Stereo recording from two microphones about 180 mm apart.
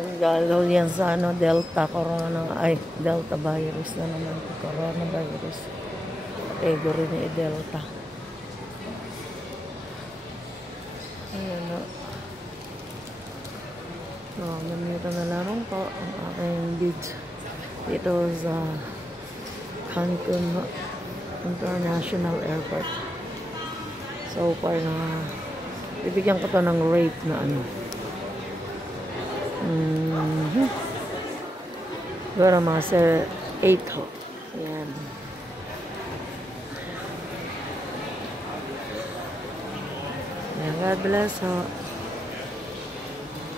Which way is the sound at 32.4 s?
20° right (ahead or behind).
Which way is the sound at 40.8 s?
10° right (ahead or behind).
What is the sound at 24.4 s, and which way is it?
Speech, 20° right (ahead or behind).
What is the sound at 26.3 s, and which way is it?
A woman's voice, 15° right (ahead or behind).